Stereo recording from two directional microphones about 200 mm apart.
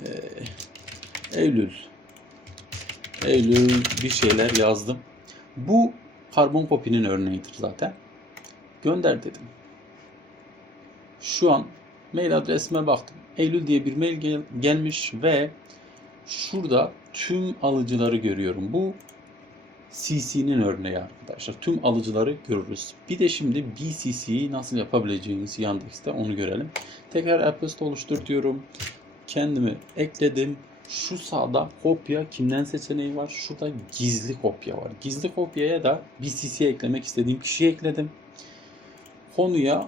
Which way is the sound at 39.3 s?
30° right (ahead or behind).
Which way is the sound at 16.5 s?
25° right (ahead or behind).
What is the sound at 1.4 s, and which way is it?
Speech, 30° right (ahead or behind).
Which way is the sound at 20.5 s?
25° right (ahead or behind).